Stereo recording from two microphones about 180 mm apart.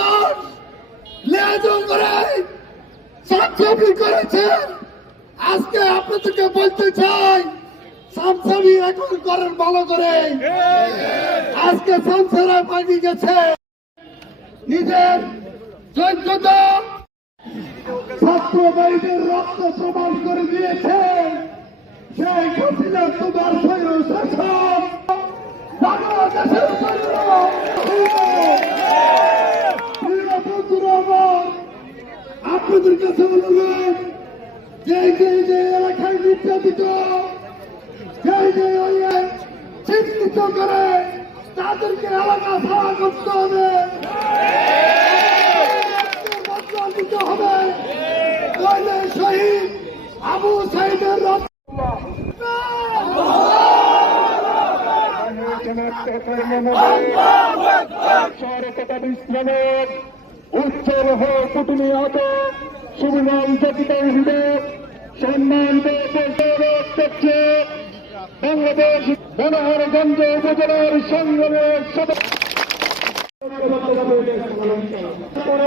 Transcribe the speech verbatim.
করেছেন। আজকে আপনাদেরকে বলতে চাই সামসামি এখন করেন ভালো করে। আজকে সামসারা পানি গেছে নিজের যোগ্যতা ছাত্র ভাইদের রক্ত প্রমাণ করে দিয়েছে। সেই হাসিনা তোমার স্বৈর শাসন বাংলাদেশের জন্য আপনাদের কাছে অনুরোধ, যে যে এলাকায় নির্যাতিত চিহ্নিত করে তাদেরকে এলাকা ছাড়া করতে হবে, দিতে হবে। শহীদ আবু সাইদের ইসলামের উচ্চল হোক কুটুমি আত সুবিধান চকিত সম্মানিত বাংলাদেশ মনোহরগঞ্জ উপজেলার সংগ্রামের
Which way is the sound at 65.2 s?
50° left (ahead or behind).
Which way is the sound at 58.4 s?
45° left (ahead or behind).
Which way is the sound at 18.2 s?
40° right (ahead or behind).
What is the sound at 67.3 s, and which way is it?
Music, 85° left.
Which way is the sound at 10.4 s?
75° left (ahead or behind).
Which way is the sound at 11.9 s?
45° left (ahead or behind).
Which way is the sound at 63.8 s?
55° left (ahead or behind).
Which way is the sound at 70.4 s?
40° left (ahead or behind).